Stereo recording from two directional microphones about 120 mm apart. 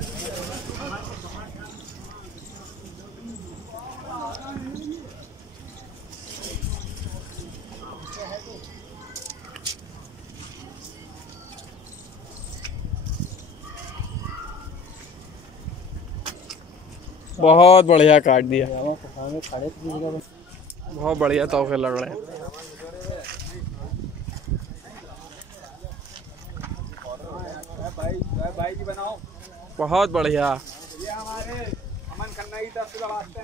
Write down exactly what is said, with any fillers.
बहुत बढ़िया काट दिया, बहुत बढ़िया तोहफे लड़ रहे हैं। बहुत बढ़िया। ये हमारे अमन खन्ना की तरफ से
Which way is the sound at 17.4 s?
60° left (ahead or behind).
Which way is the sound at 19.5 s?
80° left.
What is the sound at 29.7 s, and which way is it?
Speech, centre (ahead or behind).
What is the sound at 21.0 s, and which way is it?
Speech, 10° right (ahead or behind).